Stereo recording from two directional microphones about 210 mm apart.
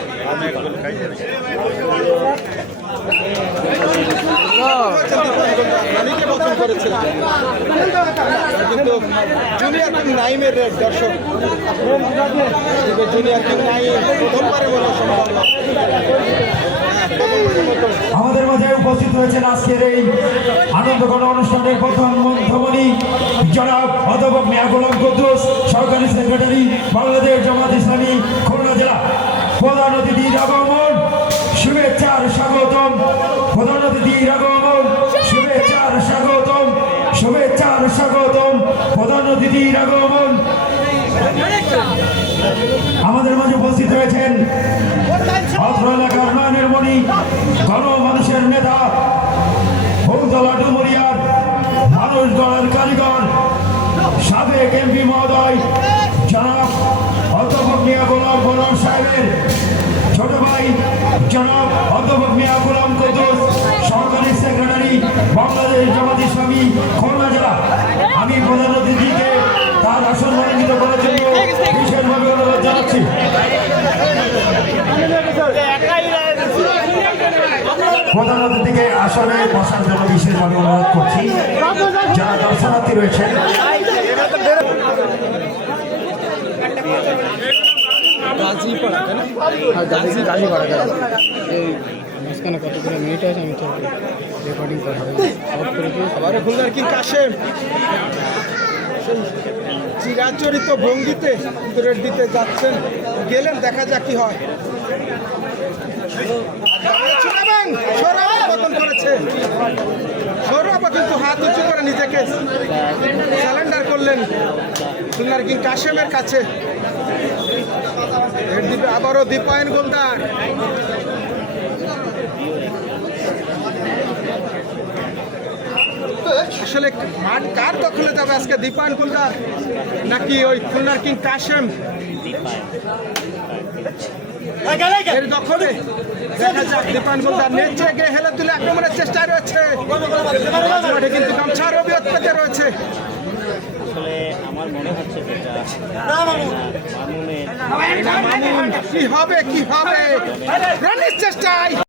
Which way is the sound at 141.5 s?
55° right (ahead or behind).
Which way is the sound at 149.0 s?
55° right (ahead or behind).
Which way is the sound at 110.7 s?
55° right (ahead or behind).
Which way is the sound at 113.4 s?
55° right (ahead or behind).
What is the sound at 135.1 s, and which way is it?
Speech, 55° right (ahead or behind).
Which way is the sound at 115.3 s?
55° right (ahead or behind).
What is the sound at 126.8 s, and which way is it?
Speech, 55° right (ahead or behind).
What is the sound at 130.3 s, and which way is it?
Speech, 55° right (ahead or behind).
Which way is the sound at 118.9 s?
55° right (ahead or behind).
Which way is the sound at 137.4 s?
55° right (ahead or behind).